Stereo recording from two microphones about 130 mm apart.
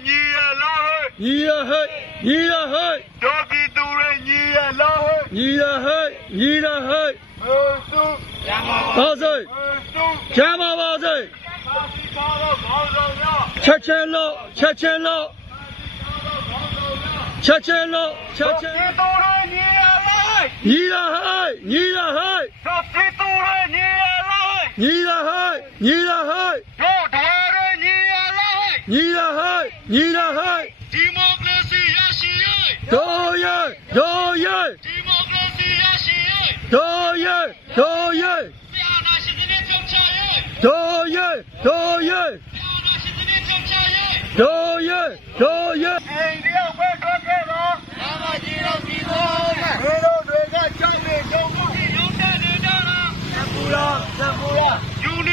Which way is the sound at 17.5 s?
Centre (ahead or behind).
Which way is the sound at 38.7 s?
90° right.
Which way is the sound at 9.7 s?
35° left (ahead or behind).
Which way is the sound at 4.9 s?
40° left (ahead or behind).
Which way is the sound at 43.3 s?
90° right.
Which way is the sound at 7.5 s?
35° left (ahead or behind).